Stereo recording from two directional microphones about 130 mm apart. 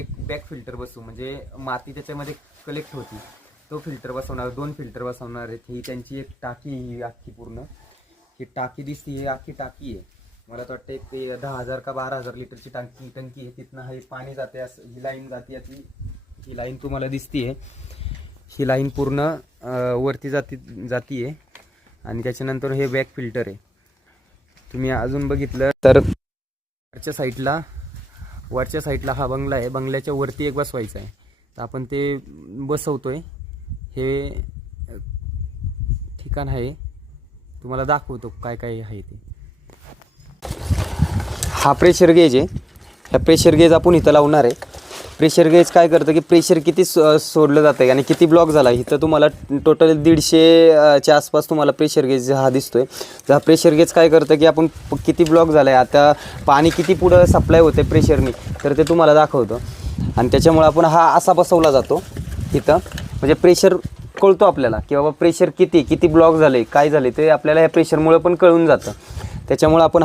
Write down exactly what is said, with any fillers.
Back filter बसवू, म्हणजे माती त्याच्यामध्ये कलेक्ट होती, तो फिल्टर बसवणार, दोन फिल्टर बसवणार आहेत. ही त्यांची एक टाकी, ही अख्खी पूर्ण ही टाकी दिसती, ही अख्खी टाकी आहे. मला तर वाटतं एक दहा हजार का बारा हजार लिटरची टाकी टंकी आहे. तिथनं हे पाणी जाते, असं ही लाईन जाते. याची ही लाईन तुम्हाला दिसतीये, ही लाईन पूर्ण वरती जाती जातीये आणि त्याच्यानंतर हे बॅक फिल्टर आहे. तुम्ही अजून बघितलं तर वरच्या साईडला वरच्या साईडला हा बंगला आहे, बंगल्याच्या वरती एक बसवायचा आहे, तर आपण ते बसवतोय. हे ठिकाण आहे, तुम्हाला दाखवतो काय काय आहे ते. हा प्रेशर गेज आहे, ह्या प्रेशर गेज आपण इथं लावणार आहे. प्रेशर गेज काय करतं की प्रेशर किती सोडलं जातं आणि किती ब्लॉक झाला, इथं तुम्हाला टोटल दीडशेच्या आसपास तुम्हाला प्रेशर गेज हा दिसतोय. तर हा प्रेशर गेज काय करतं की आपण किती ब्लॉक झाला आहे, आता पाणी किती पुढं सप्लाय होते प्रेशरनी, तर ते तुम्हाला दाखवतं. आणि त्याच्यामुळे आपण हा असा बसवला जातो इथं, म्हणजे प्रेशर कळतो आपल्याला की बाबा प्रेशर किती किती ब्लॉक झाले, काय झाले ते आपल्याला ह्या प्रेशरमुळे पण कळून जातं. त्याच्यामुळे आपण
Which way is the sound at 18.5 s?
20° left (ahead or behind).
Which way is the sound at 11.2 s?
25° left (ahead or behind).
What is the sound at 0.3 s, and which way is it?
Speech, 15° left (ahead or behind).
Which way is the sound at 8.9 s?
40° left (ahead or behind).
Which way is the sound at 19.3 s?
5° left (ahead or behind).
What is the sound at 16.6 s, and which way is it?
Speech, 50° left (ahead or behind).